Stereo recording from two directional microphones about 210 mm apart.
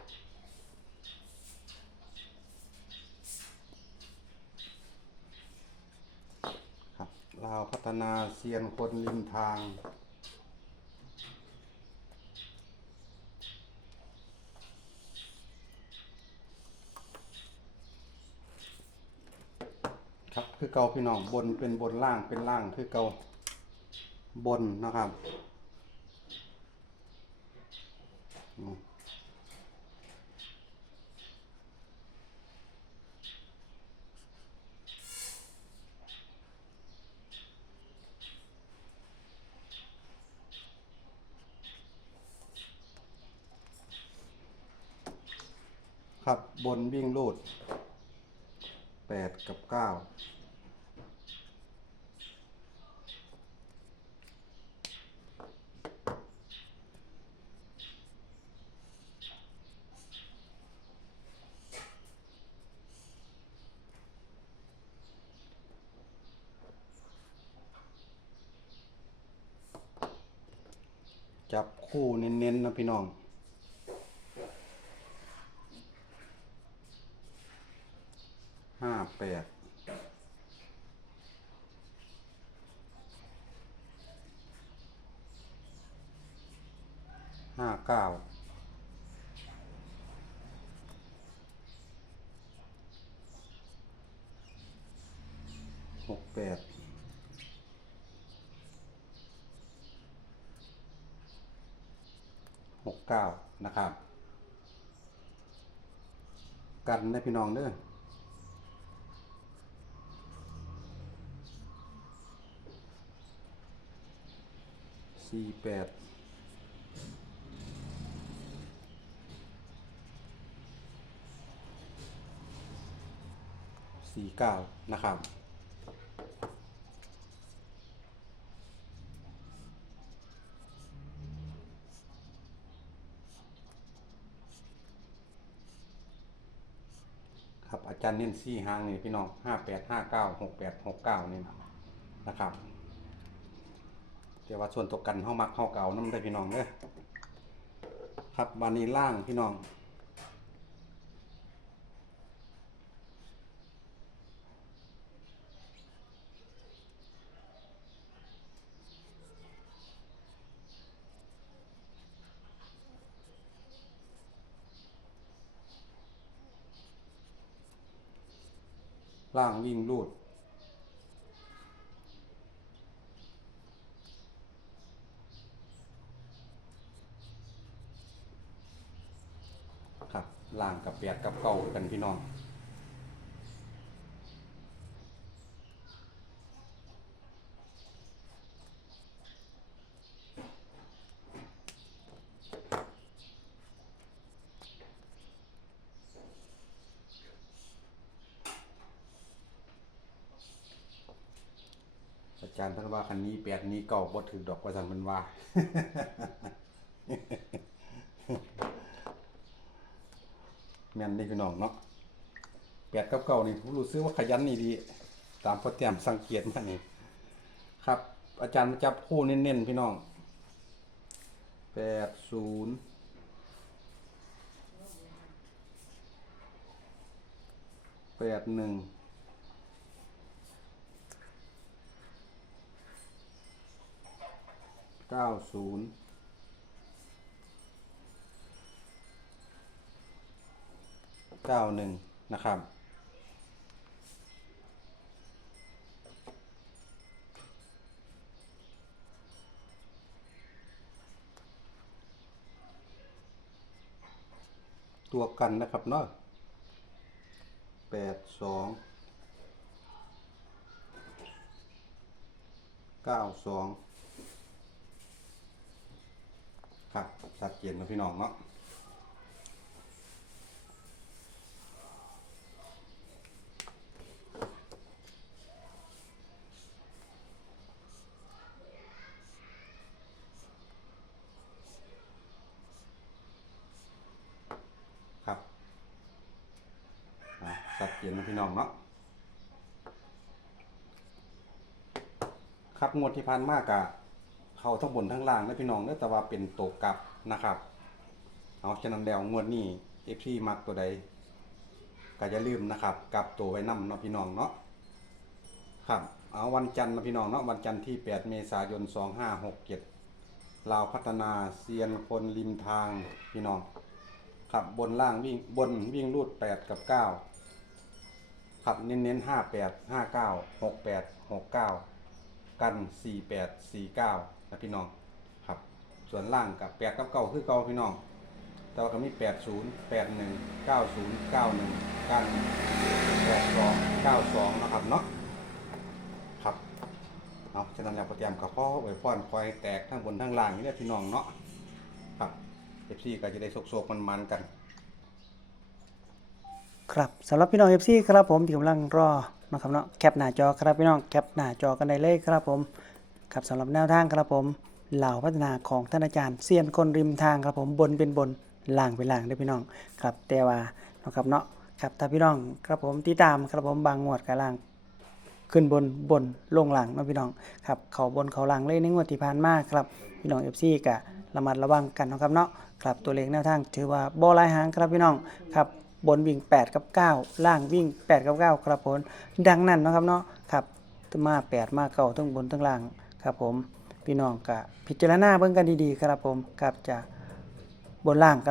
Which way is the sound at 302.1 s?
30° left (ahead or behind).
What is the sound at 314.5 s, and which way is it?
Speech, 30° left (ahead or behind).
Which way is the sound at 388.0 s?
5° right (ahead or behind).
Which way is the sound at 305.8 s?
30° left (ahead or behind).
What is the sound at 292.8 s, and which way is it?
Speech, 30° left (ahead or behind).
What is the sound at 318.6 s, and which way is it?
A man's voice, 30° left (ahead or behind).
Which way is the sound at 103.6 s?
30° left (ahead or behind).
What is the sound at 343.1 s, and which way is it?
Speech, 35° left (ahead or behind).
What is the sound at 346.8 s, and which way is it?
Speech, centre (ahead or behind).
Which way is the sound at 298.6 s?
30° left (ahead or behind).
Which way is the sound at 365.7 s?
5° right (ahead or behind).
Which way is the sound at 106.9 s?
20° left (ahead or behind).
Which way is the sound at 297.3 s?
30° left (ahead or behind).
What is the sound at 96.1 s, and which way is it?
Speech, 10° left (ahead or behind).